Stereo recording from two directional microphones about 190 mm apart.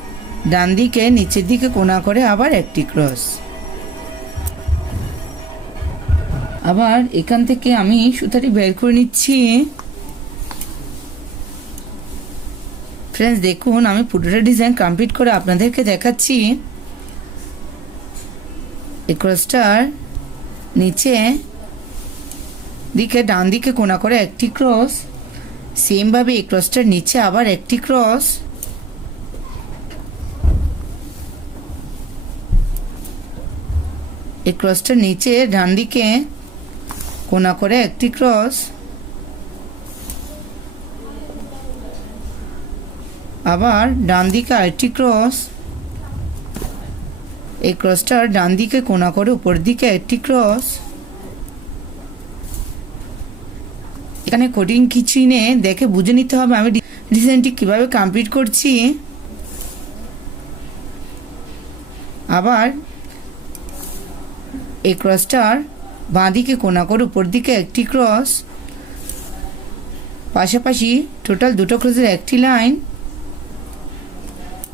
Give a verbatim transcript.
ডান দিকে নিচের দিকে কোণা করে আবার একটি ক্রস। আবার এখান থেকে আমি সুতাটি বের করে নিচ্ছি। ফ্রেন্ডস দেখুন, আমি পুরোটা ডিজাইন কমপ্লিট করে আপনাদেরকে দেখাচ্ছি। এই ক্রসটার নিচে দিকে ডান দিকে কোণা করে একটি ক্রস, সেম ভাবে এই ক্রসটার নিচে আবার একটি ক্রস, এই ক্রসটার নিচে ডান দিকে কোণা করে একটি ক্রস, আবার ডান দিকে আরেকটি ক্রস, এই ক্রসটার ডান দিকে কোণা করে উপর দিকে একটি ক্রস। এখানে কোটিং কিছুই নেই, দেখে বুঝে নিতে হবে আমি ডিজাইনটি কিভাবে কমপ্লিট করছি। আবার এই ক্রসটার বাঁ দিকে কোণা করে উপর দিকে একটি ক্রস, পাশাপাশি টোটাল দুটো ক্রসের একটি লাইন,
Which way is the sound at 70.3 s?
50° right (ahead or behind).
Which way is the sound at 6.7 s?
55° right (ahead or behind).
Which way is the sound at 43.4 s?
50° right (ahead or behind).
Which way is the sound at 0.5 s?
50° right (ahead or behind).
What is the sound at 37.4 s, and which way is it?
Speech, 55° right (ahead or behind).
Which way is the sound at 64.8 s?
55° right (ahead or behind).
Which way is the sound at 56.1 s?
50° right (ahead or behind).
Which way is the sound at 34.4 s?
55° right (ahead or behind).